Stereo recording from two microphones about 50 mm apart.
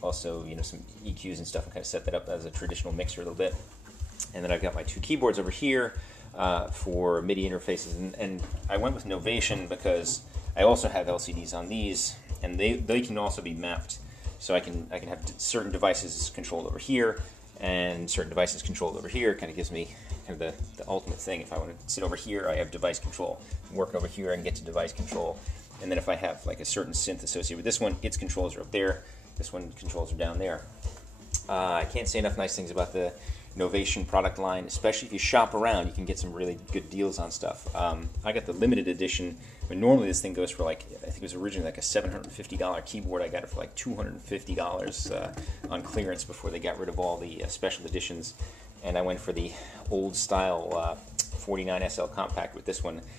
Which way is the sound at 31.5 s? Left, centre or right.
Centre.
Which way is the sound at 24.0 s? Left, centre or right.
Centre.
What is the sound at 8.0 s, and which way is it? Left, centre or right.
Speech, left.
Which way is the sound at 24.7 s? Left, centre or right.
Centre.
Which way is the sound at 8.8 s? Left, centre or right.
Centre.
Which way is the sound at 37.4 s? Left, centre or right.
Centre.